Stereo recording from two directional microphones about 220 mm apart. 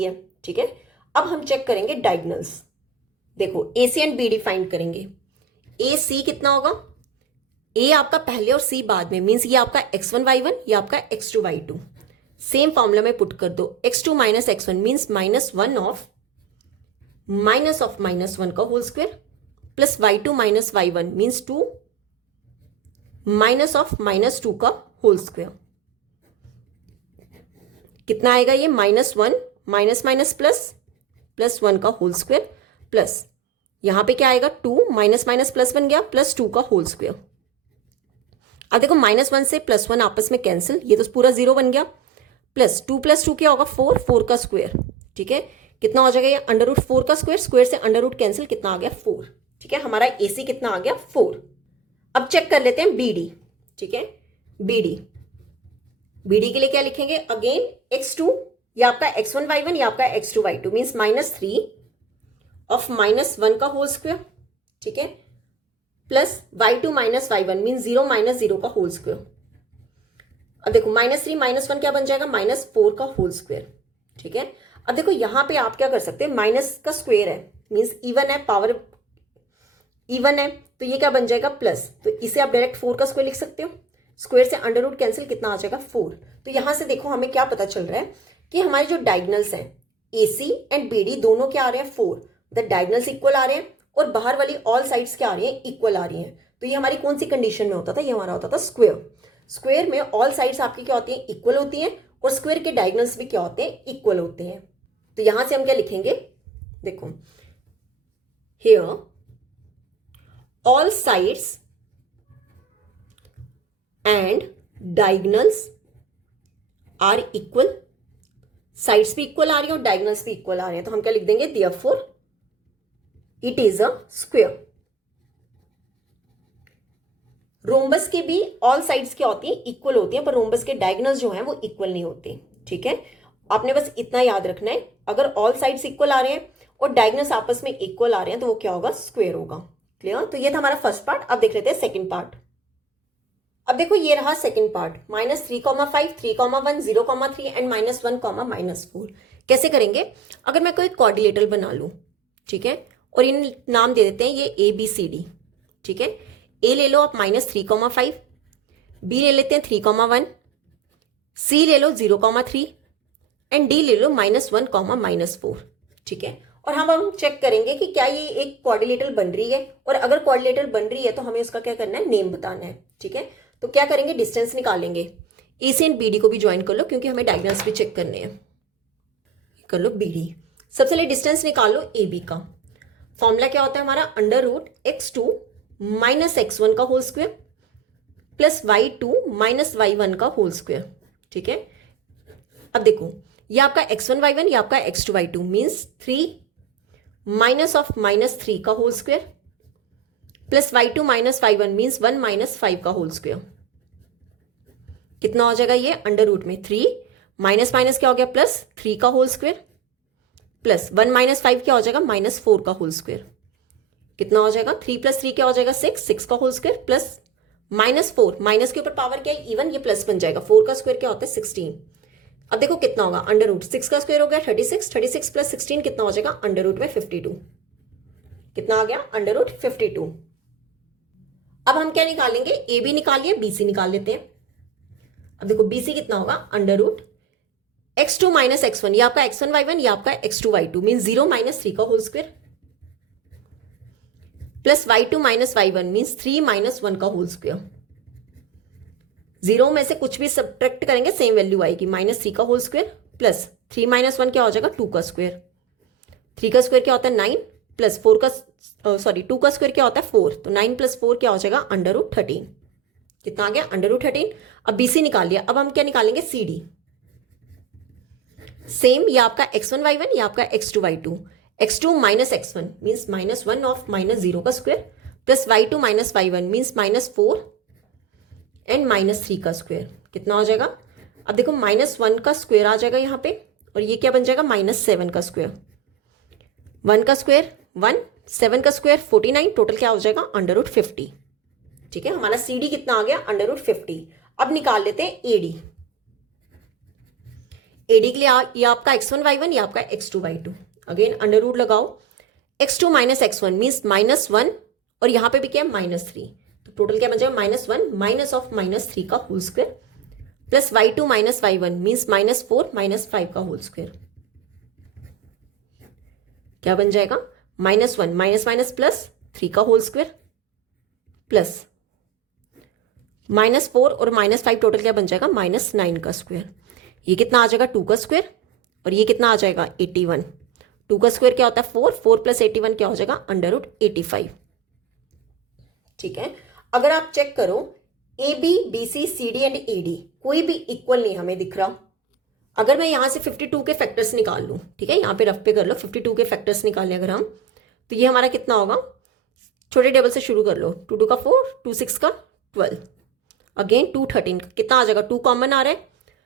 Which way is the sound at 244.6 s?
55° right (ahead or behind).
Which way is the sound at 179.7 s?
50° right (ahead or behind).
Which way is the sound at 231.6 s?
20° right (ahead or behind).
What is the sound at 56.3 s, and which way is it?
Speech, 40° right (ahead or behind).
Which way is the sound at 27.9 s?
45° right (ahead or behind).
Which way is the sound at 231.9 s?
35° right (ahead or behind).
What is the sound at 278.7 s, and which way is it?
A woman's voice, 55° right (ahead or behind).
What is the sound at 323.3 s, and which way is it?
A woman's voice, 55° right (ahead or behind).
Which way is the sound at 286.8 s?
55° right (ahead or behind).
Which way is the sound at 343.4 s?
50° right (ahead or behind).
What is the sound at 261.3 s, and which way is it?
A woman's voice, 55° right (ahead or behind).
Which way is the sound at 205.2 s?
55° right (ahead or behind).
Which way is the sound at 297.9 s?
55° right (ahead or behind).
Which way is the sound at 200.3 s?
55° right (ahead or behind).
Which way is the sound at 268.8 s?
55° right (ahead or behind).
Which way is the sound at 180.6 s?
25° right (ahead or behind).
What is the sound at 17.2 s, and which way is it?
A woman's voice, 55° right (ahead or behind).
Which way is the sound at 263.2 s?
45° right (ahead or behind).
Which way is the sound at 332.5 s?
55° right (ahead or behind).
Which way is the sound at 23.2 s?
55° right (ahead or behind).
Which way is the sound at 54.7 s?
40° right (ahead or behind).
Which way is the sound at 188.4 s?
55° right (ahead or behind).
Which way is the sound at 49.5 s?
5° right (ahead or behind).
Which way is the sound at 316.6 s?
55° right (ahead or behind).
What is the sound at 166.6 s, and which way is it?
A woman's voice, 10° right (ahead or behind).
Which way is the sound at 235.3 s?
55° right (ahead or behind).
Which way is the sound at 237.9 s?
55° right (ahead or behind).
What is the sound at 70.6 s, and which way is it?
A woman's voice, 20° right (ahead or behind).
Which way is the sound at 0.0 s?
5° right (ahead or behind).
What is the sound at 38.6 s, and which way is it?
A woman's voice, 45° right (ahead or behind).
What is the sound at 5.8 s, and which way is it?
A woman's voice, 50° right (ahead or behind).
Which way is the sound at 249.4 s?
55° right (ahead or behind).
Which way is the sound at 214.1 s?
55° right (ahead or behind).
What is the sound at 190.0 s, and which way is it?
A woman's voice, 55° right (ahead or behind).